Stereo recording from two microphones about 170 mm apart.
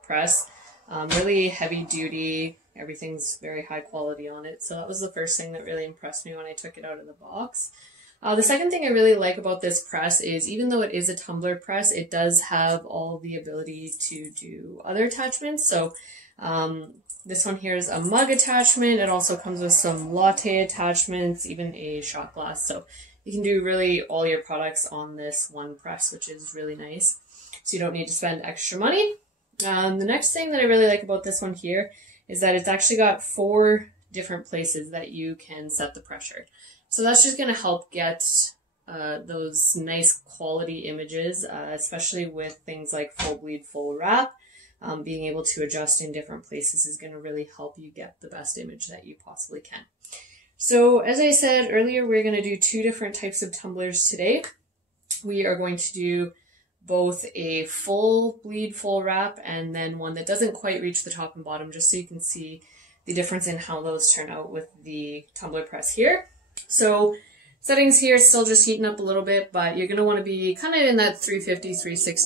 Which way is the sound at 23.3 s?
45° right (ahead or behind).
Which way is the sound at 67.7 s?
70° right (ahead or behind).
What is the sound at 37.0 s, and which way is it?
Speech, 50° right (ahead or behind).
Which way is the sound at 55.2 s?
50° right (ahead or behind).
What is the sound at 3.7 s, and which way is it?
A woman's voice, 50° right (ahead or behind).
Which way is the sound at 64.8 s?
50° right (ahead or behind).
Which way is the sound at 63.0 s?
45° right (ahead or behind).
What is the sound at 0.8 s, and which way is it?
A woman's voice, 50° right (ahead or behind).